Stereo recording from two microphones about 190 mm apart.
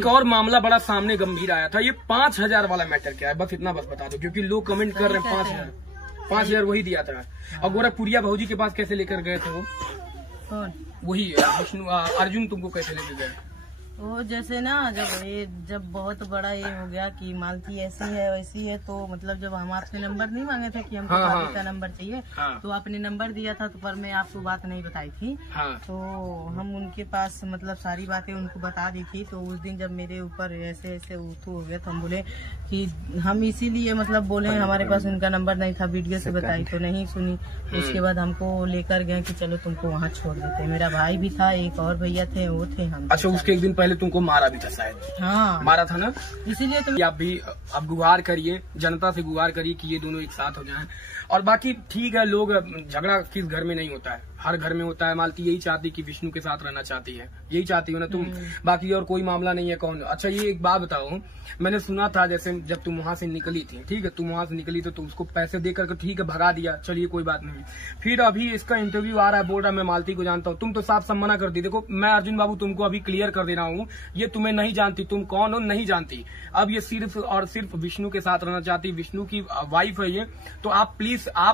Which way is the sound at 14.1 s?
25° right (ahead or behind).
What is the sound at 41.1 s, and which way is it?
A man's voice, 25° right (ahead or behind).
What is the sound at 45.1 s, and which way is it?
A man's voice, 25° right (ahead or behind).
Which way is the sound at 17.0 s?
25° right (ahead or behind).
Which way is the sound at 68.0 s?
10° right (ahead or behind).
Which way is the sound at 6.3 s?
15° right (ahead or behind).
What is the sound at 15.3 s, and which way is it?
Speech, 20° right (ahead or behind).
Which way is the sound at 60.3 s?
15° right (ahead or behind).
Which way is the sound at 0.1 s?
15° right (ahead or behind).